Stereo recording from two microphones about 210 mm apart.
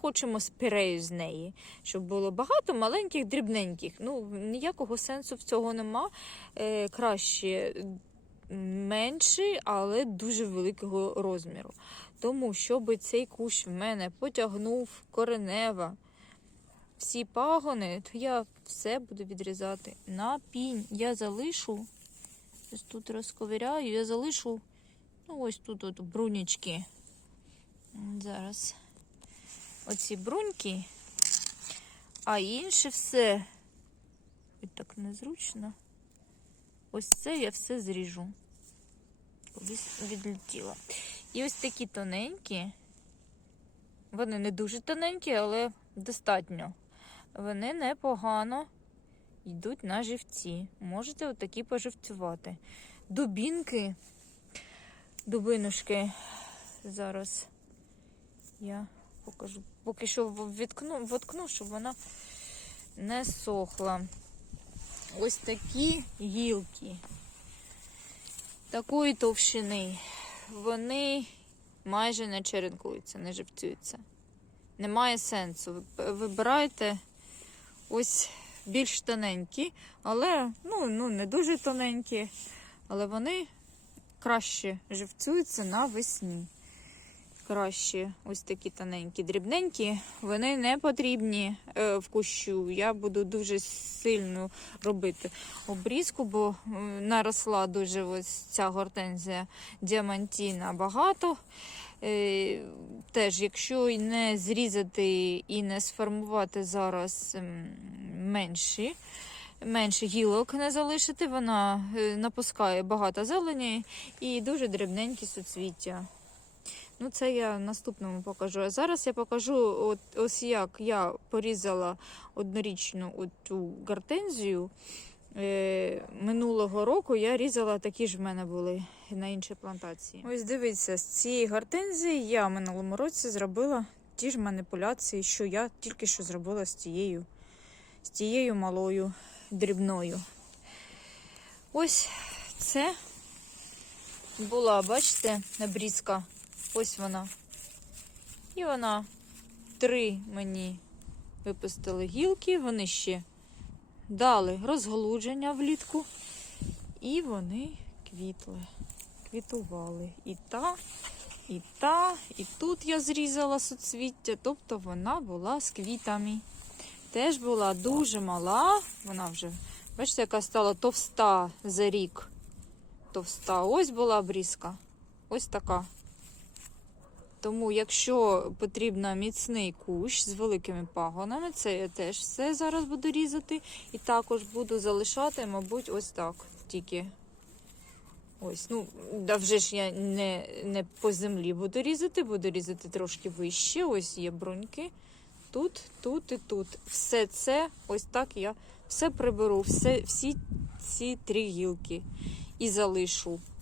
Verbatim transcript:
хочемо спірею з неї, щоб було багато маленьких, дрібненьких. Ну, ніякого сенсу в цього нема. Е, краще менший, але дуже великого розміру. Тому, щоб цей кущ в мене потягнув коренева всі пагони, то я все буду відрізати на пінь. Я залишу, ось тут розковиряю, я залишу, ну ось тут от брунічки. Зараз оці бруньки, а інше все, ось так незручно, ось це я все зріжу. Колись відлетіла. І ось такі тоненькі, вони не дуже тоненькі, але достатньо. Вони непогано йдуть на живці. Можете отакі поживцювати. Дубінки, дубинушки, зараз я покажу. Поки що відкну, воткну, щоб вона не сохла. Ось такі гілки. Такої товщини. Вони майже не черенкуються, не живцюються. Немає сенсу. Вибирайте ось більш тоненькі, але ну, ну, не дуже тоненькі, але вони краще живцюються навесні. Краще ось такі тоненькі, дрібненькі, вони не потрібні е, в кущу. Я буду дуже сильно робити обрізку, бо е, наросла дуже ось ця гортензія діамантіна багато. Е, теж, якщо не зрізати і не сформувати зараз менші, менше гілок не залишити, вона напускає багато зелені і дуже дрібненькі суцвіття. Ну, це я наступному покажу. А зараз я покажу, от, ось як я порізала однорічну цю гортензію. Е, минулого року я різала, такі ж в мене були на іншій плантації. Ось дивіться, з цієї гортензії я в минулому році зробила ті ж маніпуляції, що я тільки що зробила з цією, з цією малою дрібною. Ось це була, бачите, обрізка. Ось вона. І вона, три мені випустили гілки, вони ще дали розголудження влітку. І вони квітли, квітували. І та, і та, і тут я зрізала суцвіття, тобто вона була з квітами. Теж була дуже мала, вона вже, бачите, яка стала товста за рік. Товста. Ось була обрізка. Ось така. Тому, якщо потрібно міцний кущ з великими пагонами, це я теж все зараз буду різати. І також буду залишати, мабуть, ось так. Тільки ось, ну, да вже ж я не, не по землі буду різати, буду різати трошки вище. Ось є бруньки. Тут, тут і тут. Все це, ось так я все приберу, все, всі ці три гілки. І залишу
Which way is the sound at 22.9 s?
Centre (ahead or behind).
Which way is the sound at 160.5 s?
5° right (ahead or behind).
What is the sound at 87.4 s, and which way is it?
Speech, centre (ahead or behind).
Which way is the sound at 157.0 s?
Centre (ahead or behind).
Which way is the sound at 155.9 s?
25° right (ahead or behind).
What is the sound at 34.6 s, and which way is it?
Speech, 5° left (ahead or behind).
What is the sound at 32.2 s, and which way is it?
Speech, centre (ahead or behind).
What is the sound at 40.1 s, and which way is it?
Speech, 5° left (ahead or behind).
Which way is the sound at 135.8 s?
Centre (ahead or behind).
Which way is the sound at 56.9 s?
5° left (ahead or behind).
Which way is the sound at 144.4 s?
Centre (ahead or behind).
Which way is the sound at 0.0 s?
5° right (ahead or behind).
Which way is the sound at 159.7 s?
15° right (ahead or behind).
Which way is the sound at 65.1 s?
20° right (ahead or behind).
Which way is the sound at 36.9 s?
5° left (ahead or behind).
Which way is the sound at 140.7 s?
Centre (ahead or behind).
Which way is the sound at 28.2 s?
Centre (ahead or behind).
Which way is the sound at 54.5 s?
Centre (ahead or behind).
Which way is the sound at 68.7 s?
Centre (ahead or behind).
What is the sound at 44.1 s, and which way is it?
Speech, 5° left (ahead or behind).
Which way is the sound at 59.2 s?
Centre (ahead or behind).